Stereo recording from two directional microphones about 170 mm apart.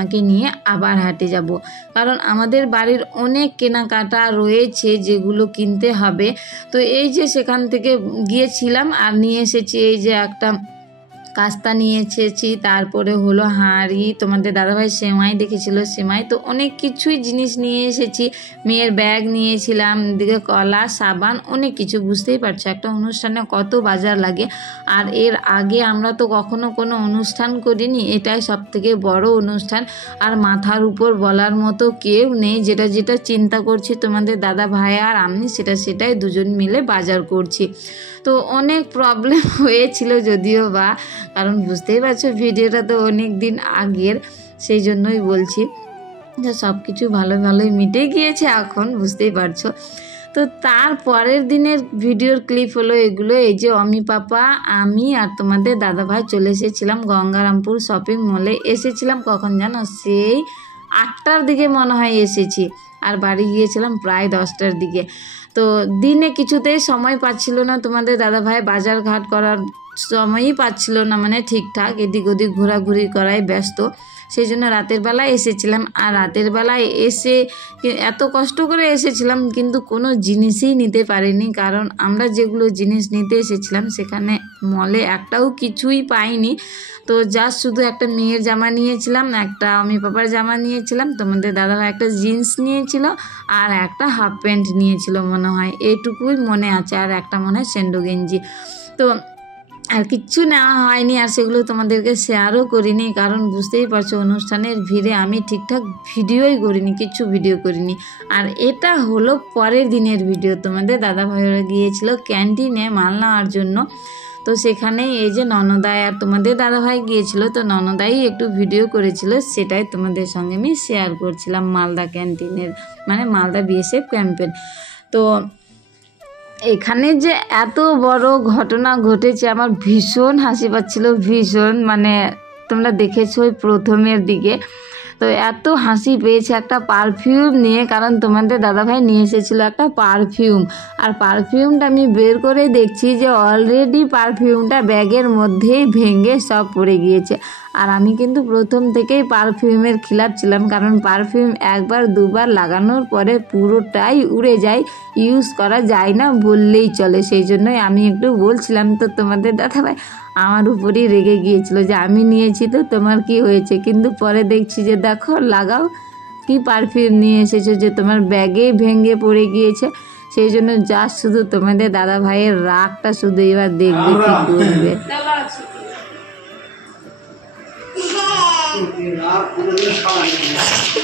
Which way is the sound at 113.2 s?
45° right (ahead or behind).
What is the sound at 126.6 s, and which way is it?
A woman's voice, 20° right (ahead or behind).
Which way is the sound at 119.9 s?
25° right (ahead or behind).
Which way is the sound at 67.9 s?
45° right (ahead or behind).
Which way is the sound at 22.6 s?
50° right (ahead or behind).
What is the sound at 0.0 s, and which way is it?
A woman's voice, 55° right (ahead or behind).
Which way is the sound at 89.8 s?
45° right (ahead or behind).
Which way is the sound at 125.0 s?
25° right (ahead or behind).